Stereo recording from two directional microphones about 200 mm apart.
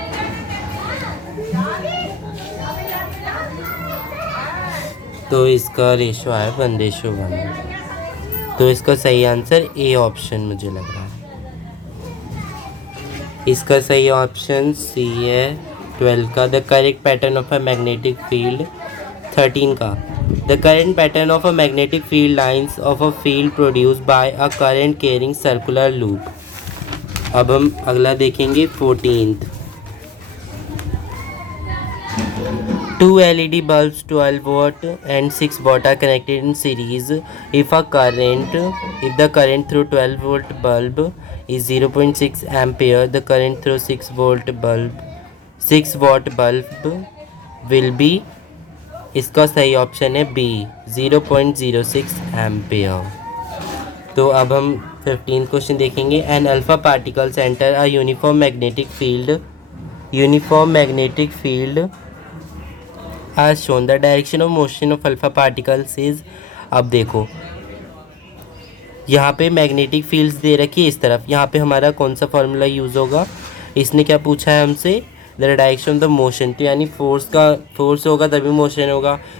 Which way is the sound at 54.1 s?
30° left (ahead or behind).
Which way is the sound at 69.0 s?
40° left (ahead or behind).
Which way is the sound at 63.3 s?
40° left (ahead or behind).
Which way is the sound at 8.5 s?
30° left (ahead or behind).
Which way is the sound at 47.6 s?
40° left (ahead or behind).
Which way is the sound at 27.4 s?
35° left (ahead or behind).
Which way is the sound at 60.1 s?
15° left (ahead or behind).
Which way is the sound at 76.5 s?
20° left (ahead or behind).